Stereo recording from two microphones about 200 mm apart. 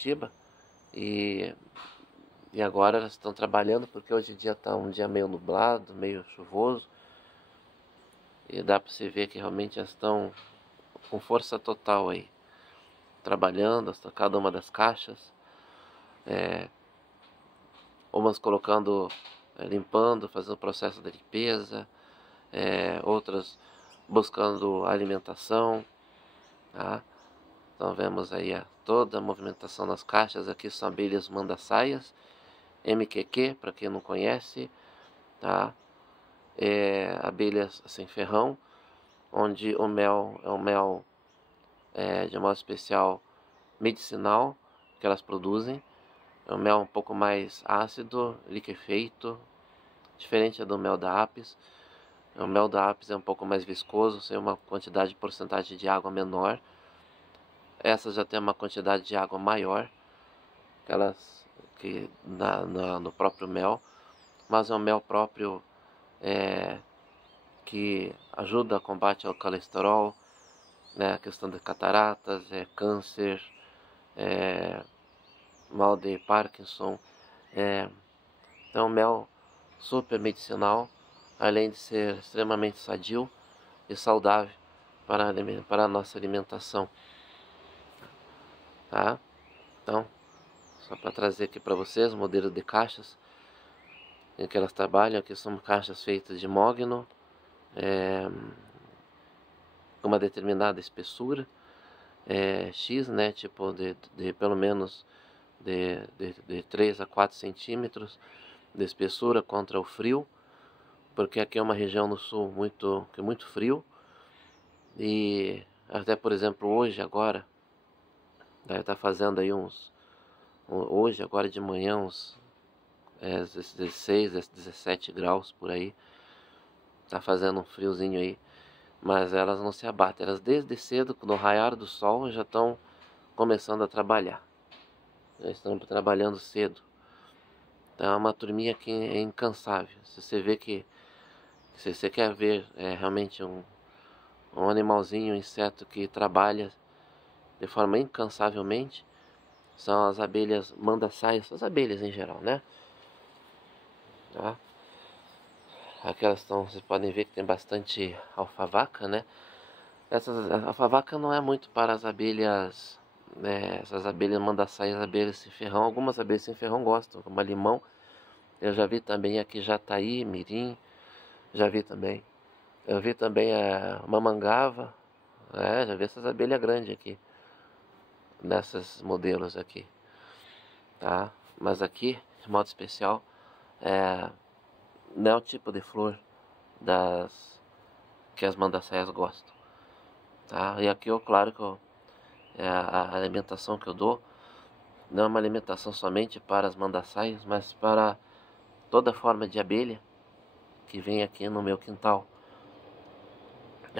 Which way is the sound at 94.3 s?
Centre (ahead or behind).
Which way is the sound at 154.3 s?
5° right (ahead or behind).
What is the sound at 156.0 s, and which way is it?
Speech, 5° right (ahead or behind).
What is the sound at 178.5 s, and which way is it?
Speech, 5° left (ahead or behind).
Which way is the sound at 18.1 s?
5° right (ahead or behind).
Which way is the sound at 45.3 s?
Centre (ahead or behind).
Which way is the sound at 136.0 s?
10° left (ahead or behind).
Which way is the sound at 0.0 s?
10° left (ahead or behind).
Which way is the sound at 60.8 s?
10° left (ahead or behind).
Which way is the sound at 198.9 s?
5° left (ahead or behind).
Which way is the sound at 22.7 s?
Centre (ahead or behind).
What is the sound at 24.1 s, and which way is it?
Speech, centre (ahead or behind).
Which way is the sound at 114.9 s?
Centre (ahead or behind).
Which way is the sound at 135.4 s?
20° left (ahead or behind).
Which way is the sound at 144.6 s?
Centre (ahead or behind).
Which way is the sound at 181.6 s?
5° right (ahead or behind).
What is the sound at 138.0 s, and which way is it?
Speech, centre (ahead or behind).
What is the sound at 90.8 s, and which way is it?
Speech, 5° left (ahead or behind).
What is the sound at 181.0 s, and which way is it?
Speech, 10° right (ahead or behind).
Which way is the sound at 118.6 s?
10° left (ahead or behind).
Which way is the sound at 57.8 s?
Centre (ahead or behind).